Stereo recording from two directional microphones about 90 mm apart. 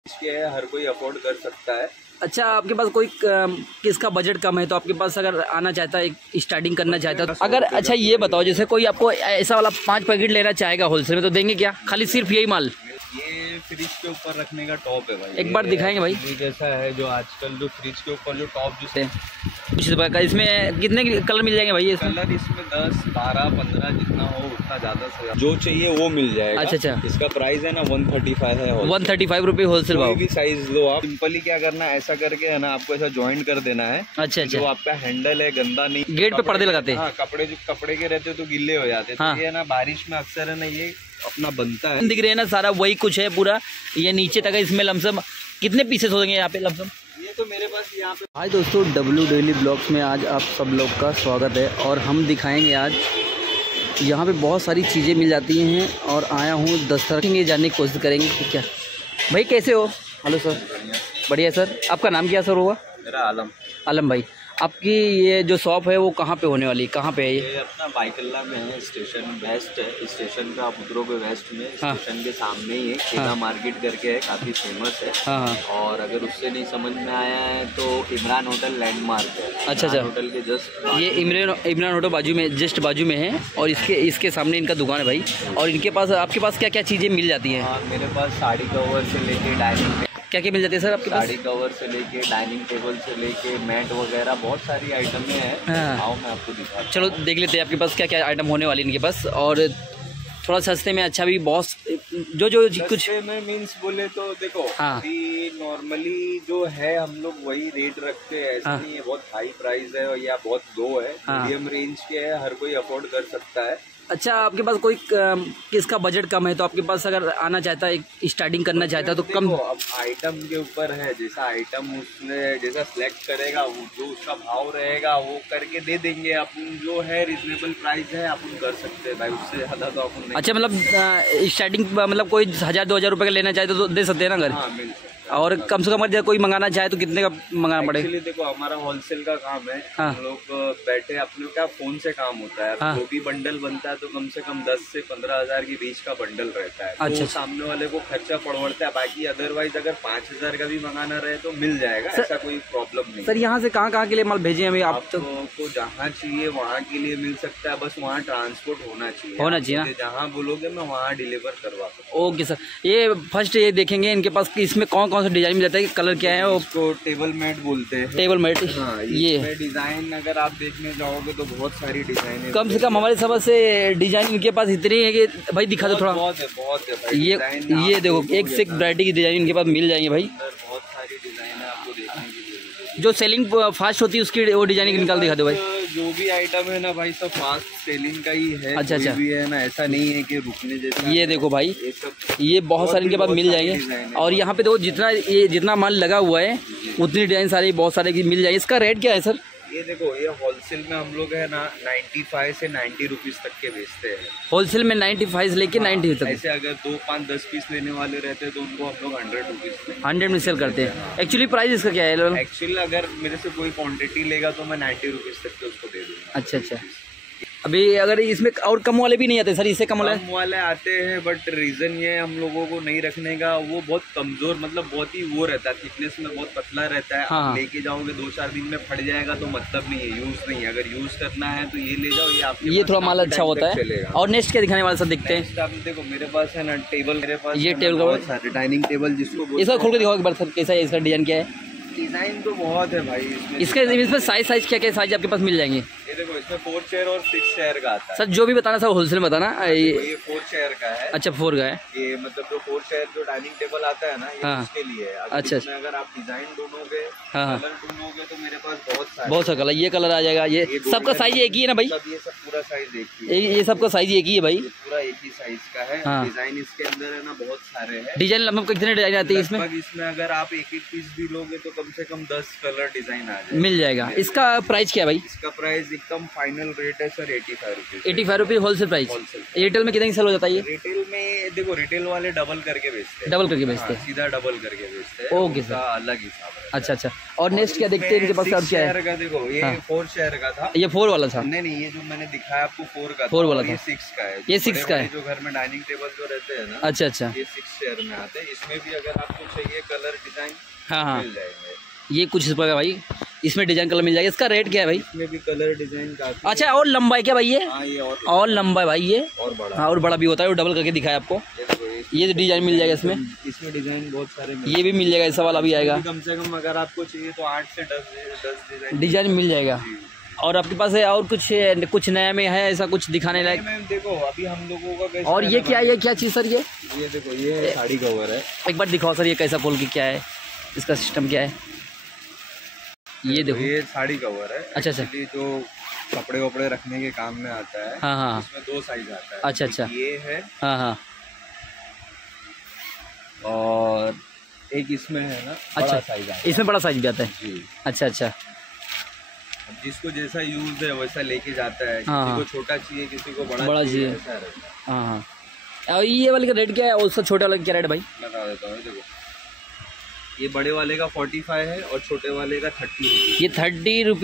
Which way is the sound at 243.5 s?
Centre (ahead or behind).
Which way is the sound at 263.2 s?
25° left (ahead or behind).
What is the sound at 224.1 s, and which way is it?
Speech, 30° left (ahead or behind).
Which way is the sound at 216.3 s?
10° left (ahead or behind).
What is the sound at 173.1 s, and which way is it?
A man's voice, 10° right (ahead or behind).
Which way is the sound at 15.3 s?
10° right (ahead or behind).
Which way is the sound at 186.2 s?
50° left (ahead or behind).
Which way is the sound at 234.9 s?
Centre (ahead or behind).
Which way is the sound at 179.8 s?
10° right (ahead or behind).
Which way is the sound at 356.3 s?
75° right (ahead or behind).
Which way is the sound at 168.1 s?
Centre (ahead or behind).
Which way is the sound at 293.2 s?
5° left (ahead or behind).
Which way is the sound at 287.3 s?
35° left (ahead or behind).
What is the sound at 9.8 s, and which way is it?
Speech, 20° left (ahead or behind).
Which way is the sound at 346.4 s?
20° left (ahead or behind).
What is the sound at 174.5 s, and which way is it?
Speech, 10° left (ahead or behind).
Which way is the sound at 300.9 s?
10° right (ahead or behind).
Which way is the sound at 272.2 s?
20° left (ahead or behind).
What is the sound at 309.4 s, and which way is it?
A man's voice, 25° left (ahead or behind).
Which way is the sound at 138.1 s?
35° left (ahead or behind).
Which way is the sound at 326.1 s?
60° left (ahead or behind).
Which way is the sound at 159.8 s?
25° left (ahead or behind).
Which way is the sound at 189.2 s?
35° left (ahead or behind).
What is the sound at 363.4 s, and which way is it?
Speech, 5° left (ahead or behind).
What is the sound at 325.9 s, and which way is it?
Speech, 45° left (ahead or behind).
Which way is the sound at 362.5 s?
15° left (ahead or behind).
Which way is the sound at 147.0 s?
Centre (ahead or behind).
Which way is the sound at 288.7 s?
25° left (ahead or behind).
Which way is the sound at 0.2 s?
45° left (ahead or behind).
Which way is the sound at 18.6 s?
25° left (ahead or behind).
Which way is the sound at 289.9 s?
5° right (ahead or behind).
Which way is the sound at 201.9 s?
10° left (ahead or behind).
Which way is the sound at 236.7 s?
20° left (ahead or behind).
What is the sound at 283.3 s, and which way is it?
Speech, 10° right (ahead or behind).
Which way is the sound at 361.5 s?
10° right (ahead or behind).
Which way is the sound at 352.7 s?
25° left (ahead or behind).